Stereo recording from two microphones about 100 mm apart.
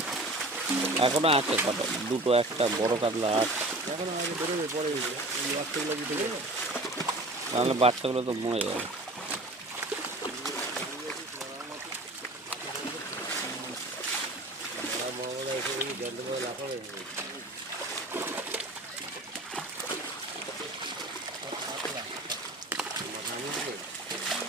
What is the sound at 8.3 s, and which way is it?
Speech, 60° right (ahead or behind).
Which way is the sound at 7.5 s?
75° right (ahead or behind).